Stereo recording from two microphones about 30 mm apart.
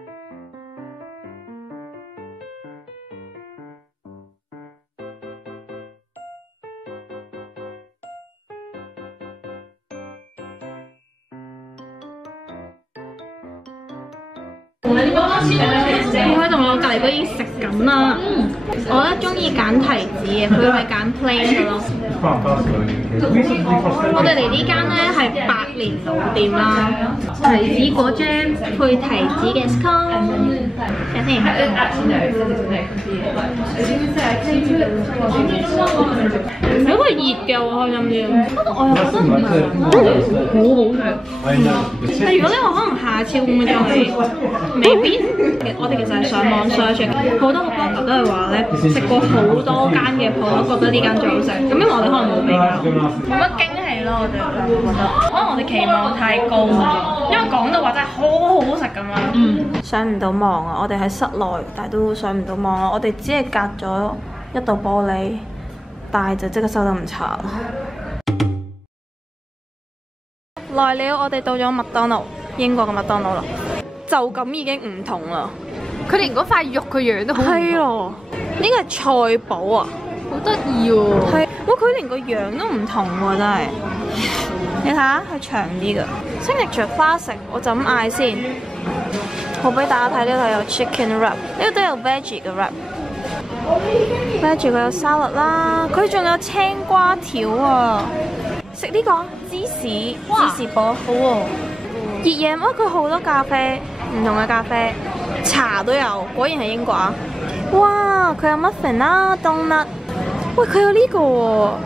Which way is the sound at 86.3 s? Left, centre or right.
Right.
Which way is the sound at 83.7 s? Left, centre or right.
Centre.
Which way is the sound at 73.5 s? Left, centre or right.
Right.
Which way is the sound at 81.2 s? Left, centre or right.
Right.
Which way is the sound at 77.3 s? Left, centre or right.
Right.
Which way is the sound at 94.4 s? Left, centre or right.
Right.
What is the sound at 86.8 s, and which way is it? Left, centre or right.
A woman's voice, centre.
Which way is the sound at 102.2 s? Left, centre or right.
Right.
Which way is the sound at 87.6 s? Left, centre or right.
Right.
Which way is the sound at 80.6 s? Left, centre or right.
Centre.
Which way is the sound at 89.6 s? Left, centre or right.
Centre.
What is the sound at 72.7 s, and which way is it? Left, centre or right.
A woman's voice, right.